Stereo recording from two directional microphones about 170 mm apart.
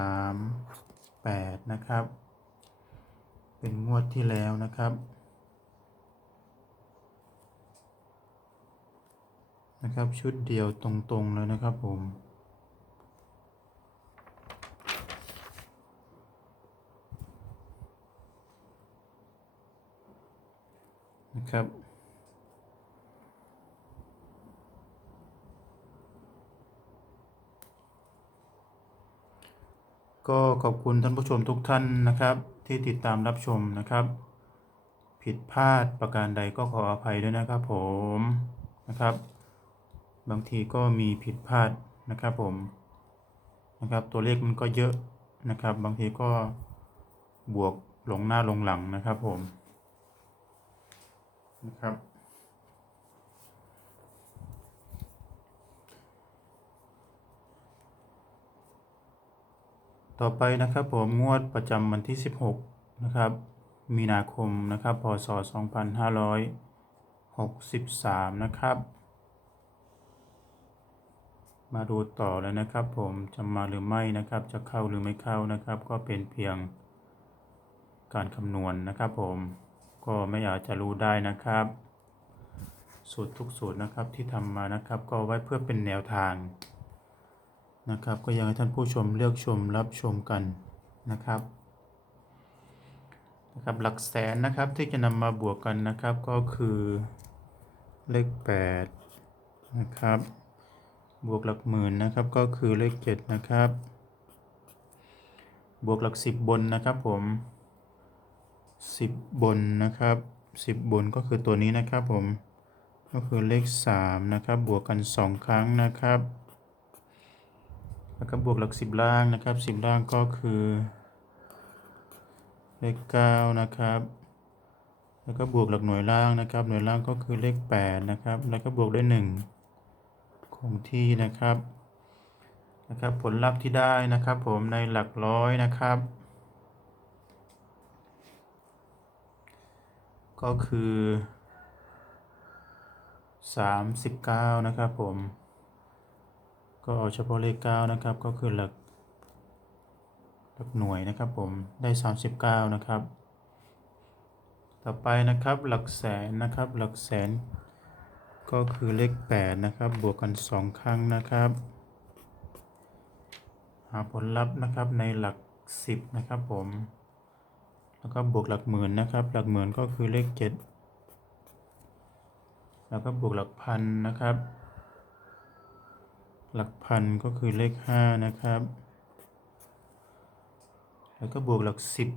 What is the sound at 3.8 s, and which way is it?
Speech, 20° left (ahead or behind).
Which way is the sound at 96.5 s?
15° left (ahead or behind).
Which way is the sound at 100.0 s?
65° left (ahead or behind).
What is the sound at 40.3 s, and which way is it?
Speech, 15° left (ahead or behind).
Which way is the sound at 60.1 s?
15° left (ahead or behind).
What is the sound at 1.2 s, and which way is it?
Speech, 20° left (ahead or behind).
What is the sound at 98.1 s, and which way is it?
Speech, 60° left (ahead or behind).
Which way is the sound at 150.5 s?
25° left (ahead or behind).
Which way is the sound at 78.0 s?
10° left (ahead or behind).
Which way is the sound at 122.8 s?
45° left (ahead or behind).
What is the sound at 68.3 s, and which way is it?
Speech, 10° left (ahead or behind).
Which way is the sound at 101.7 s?
40° left (ahead or behind).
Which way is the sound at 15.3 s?
25° left (ahead or behind).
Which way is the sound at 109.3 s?
50° left (ahead or behind).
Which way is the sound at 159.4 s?
55° left (ahead or behind).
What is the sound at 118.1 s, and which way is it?
Speech, 15° left (ahead or behind).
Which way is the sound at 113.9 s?
55° left (ahead or behind).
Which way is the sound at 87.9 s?
20° left (ahead or behind).